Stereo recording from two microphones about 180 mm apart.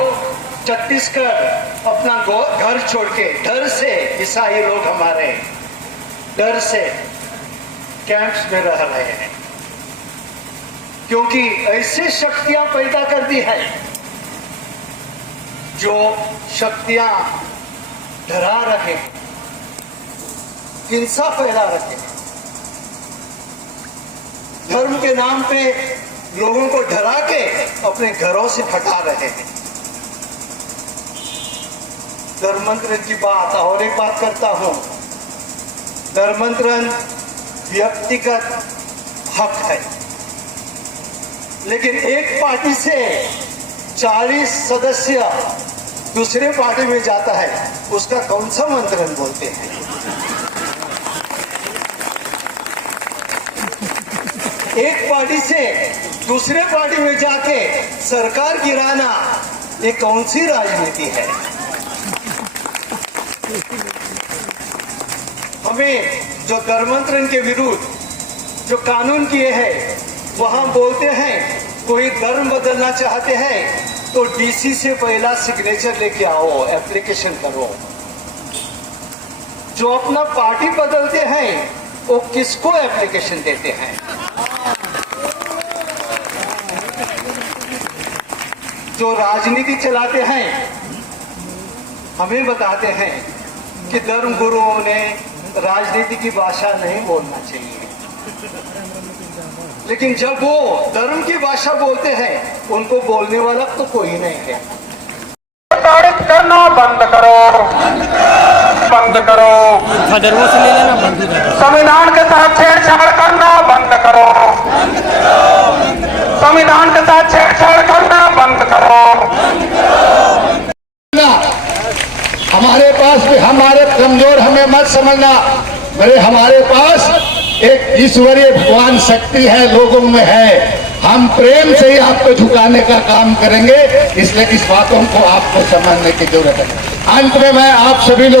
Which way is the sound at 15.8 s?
55° left (ahead or behind).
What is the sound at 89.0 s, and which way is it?
Speech, 35° left (ahead or behind).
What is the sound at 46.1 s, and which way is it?
Speech, 40° left (ahead or behind).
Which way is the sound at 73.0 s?
40° left (ahead or behind).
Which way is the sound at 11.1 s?
55° left (ahead or behind).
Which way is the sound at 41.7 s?
45° left (ahead or behind).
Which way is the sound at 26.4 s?
40° left (ahead or behind).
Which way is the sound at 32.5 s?
45° left (ahead or behind).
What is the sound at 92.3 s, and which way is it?
A man's voice, 40° left (ahead or behind).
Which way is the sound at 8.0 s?
50° left (ahead or behind).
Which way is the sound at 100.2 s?
35° left (ahead or behind).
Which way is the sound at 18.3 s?
50° left (ahead or behind).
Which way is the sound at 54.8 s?
40° left (ahead or behind).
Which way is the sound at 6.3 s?
55° left (ahead or behind).